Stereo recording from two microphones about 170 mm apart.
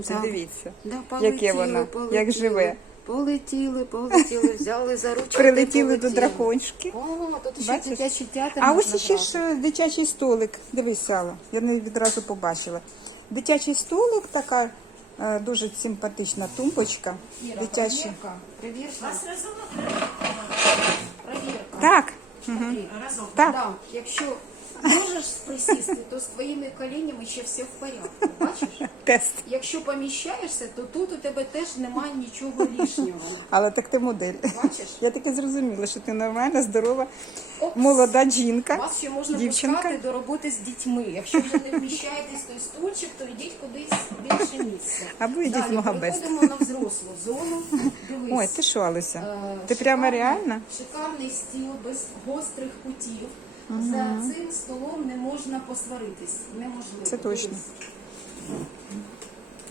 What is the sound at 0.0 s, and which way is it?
Speech, 15° left (ahead or behind).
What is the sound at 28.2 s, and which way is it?
A woman's voice, 25° left (ahead or behind).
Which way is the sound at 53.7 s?
20° left (ahead or behind).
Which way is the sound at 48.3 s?
20° left (ahead or behind).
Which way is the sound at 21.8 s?
10° left (ahead or behind).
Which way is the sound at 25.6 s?
15° left (ahead or behind).